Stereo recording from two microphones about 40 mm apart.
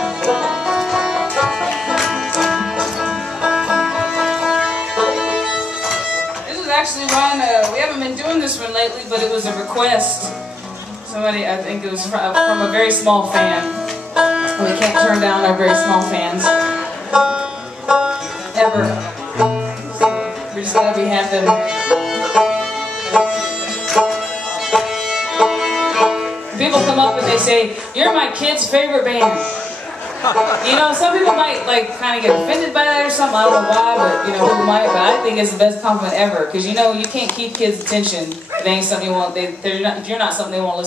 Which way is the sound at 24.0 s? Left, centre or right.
Centre.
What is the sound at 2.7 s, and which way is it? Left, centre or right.
Music, centre.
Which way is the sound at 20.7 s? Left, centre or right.
Centre.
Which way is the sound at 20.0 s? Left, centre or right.
Right.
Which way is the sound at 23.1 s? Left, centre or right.
Right.